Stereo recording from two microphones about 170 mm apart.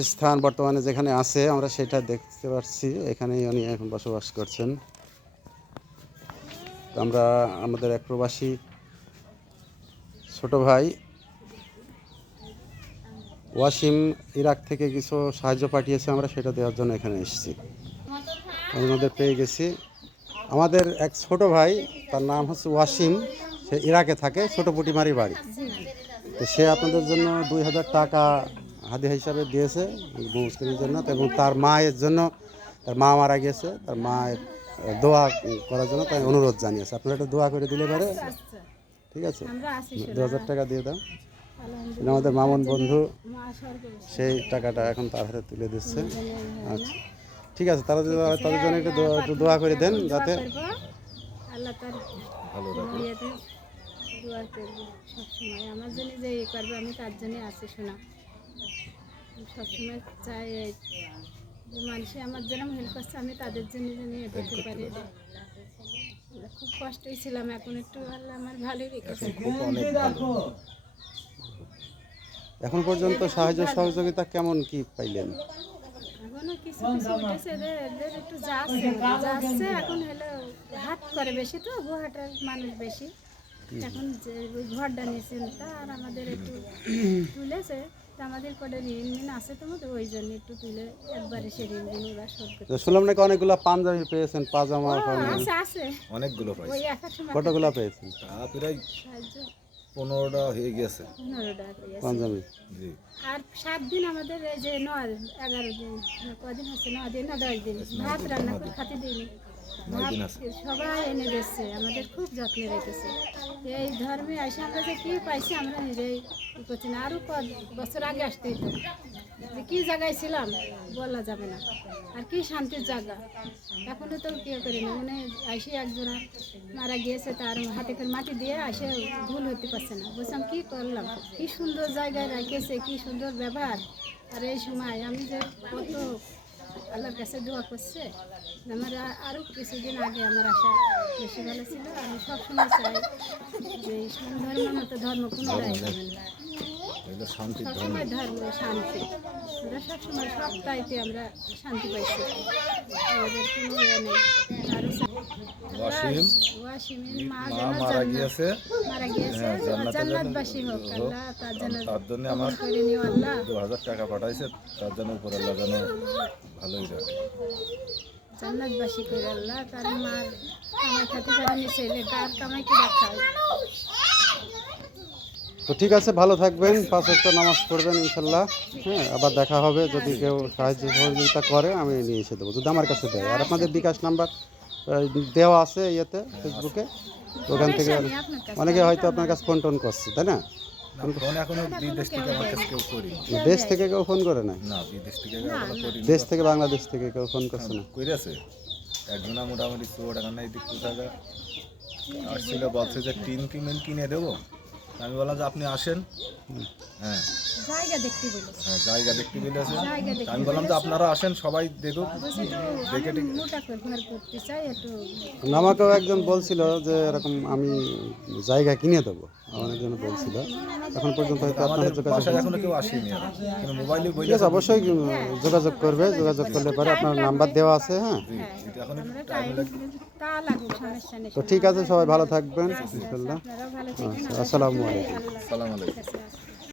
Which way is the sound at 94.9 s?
10° left (ahead or behind).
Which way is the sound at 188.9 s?
5° left (ahead or behind).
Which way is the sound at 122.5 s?
5° left (ahead or behind).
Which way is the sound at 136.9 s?
5° left (ahead or behind).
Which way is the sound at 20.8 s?
15° right (ahead or behind).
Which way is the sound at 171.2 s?
25° right (ahead or behind).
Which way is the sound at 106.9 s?
5° left (ahead or behind).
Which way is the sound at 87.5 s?
10° left (ahead or behind).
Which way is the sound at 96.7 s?
10° left (ahead or behind).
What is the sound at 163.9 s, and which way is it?
Speech, 10° right (ahead or behind).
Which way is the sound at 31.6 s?
15° right (ahead or behind).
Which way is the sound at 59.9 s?
5° left (ahead or behind).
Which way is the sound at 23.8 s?
10° right (ahead or behind).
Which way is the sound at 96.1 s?
15° right (ahead or behind).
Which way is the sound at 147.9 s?
5° left (ahead or behind).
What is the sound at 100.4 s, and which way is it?
Speech, 15° right (ahead or behind).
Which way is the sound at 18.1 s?
40° right (ahead or behind).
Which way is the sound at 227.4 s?
15° right (ahead or behind).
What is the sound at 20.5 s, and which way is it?
Speech, 5° left (ahead or behind).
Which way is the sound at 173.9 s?
25° right (ahead or behind).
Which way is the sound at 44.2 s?
10° right (ahead or behind).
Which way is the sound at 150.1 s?
50° right (ahead or behind).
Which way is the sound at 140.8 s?
35° right (ahead or behind).